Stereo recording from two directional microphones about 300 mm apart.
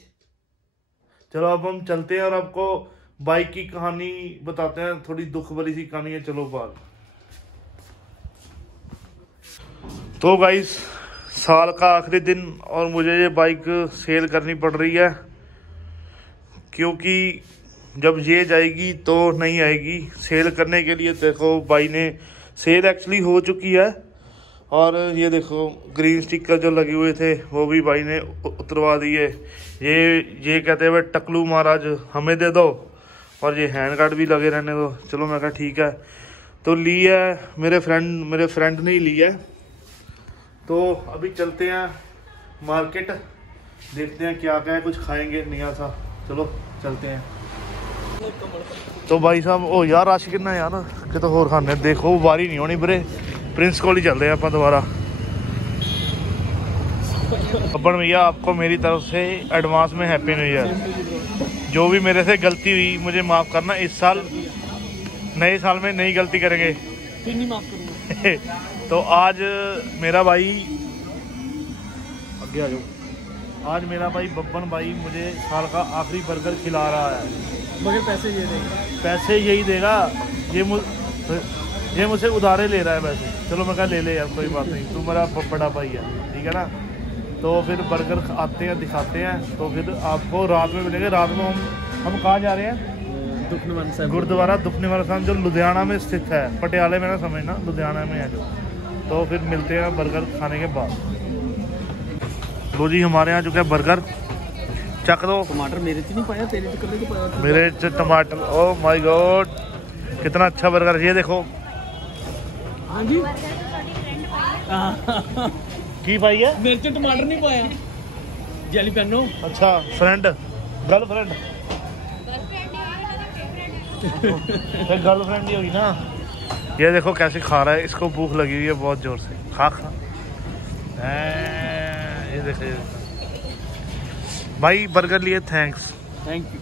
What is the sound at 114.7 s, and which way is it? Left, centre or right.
Speech, centre.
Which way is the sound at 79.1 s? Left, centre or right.
Centre.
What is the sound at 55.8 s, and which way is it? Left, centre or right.
Vehicle, right.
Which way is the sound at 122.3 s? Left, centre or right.
Right.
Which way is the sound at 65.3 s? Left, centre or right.
Centre.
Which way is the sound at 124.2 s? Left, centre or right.
Left.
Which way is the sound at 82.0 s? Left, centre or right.
Centre.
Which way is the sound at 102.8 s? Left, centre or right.
Centre.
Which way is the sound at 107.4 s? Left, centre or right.
Centre.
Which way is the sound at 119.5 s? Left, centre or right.
Right.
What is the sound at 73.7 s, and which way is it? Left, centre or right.
Speech, centre.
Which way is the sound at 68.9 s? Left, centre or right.
Centre.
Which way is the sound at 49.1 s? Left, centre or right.
Centre.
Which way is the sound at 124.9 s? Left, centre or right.
Right.